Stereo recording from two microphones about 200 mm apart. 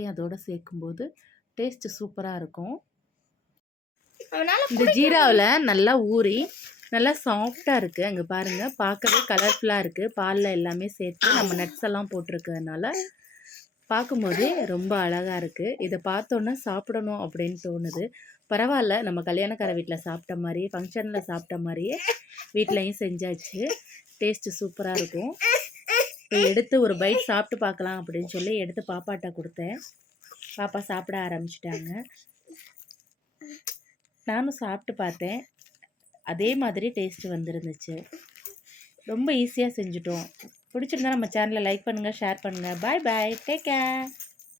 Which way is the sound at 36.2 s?
10° left (ahead or behind).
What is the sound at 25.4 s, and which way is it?
Baby laughter, 40° left (ahead or behind).